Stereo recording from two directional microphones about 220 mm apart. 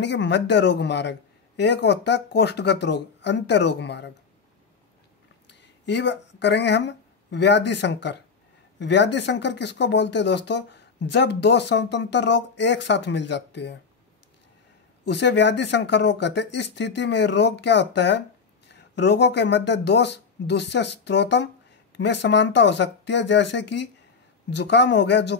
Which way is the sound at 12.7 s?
50° left (ahead or behind).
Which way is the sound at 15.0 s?
50° left (ahead or behind).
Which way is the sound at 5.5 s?
50° left (ahead or behind).